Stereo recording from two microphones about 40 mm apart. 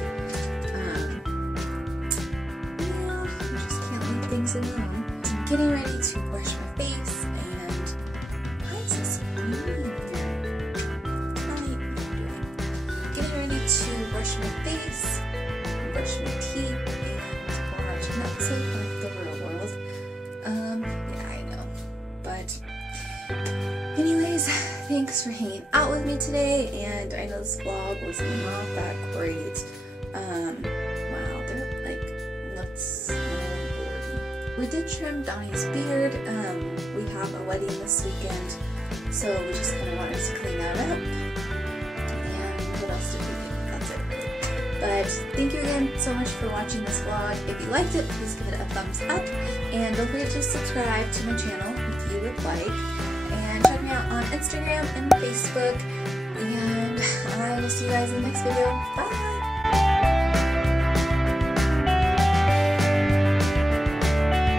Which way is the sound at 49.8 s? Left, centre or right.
Centre.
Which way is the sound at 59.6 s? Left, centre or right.
Centre.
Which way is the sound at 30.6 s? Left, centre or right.
Centre.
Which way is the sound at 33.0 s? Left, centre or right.
Centre.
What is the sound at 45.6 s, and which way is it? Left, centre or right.
Speech, centre.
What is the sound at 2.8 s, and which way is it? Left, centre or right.
Music, centre.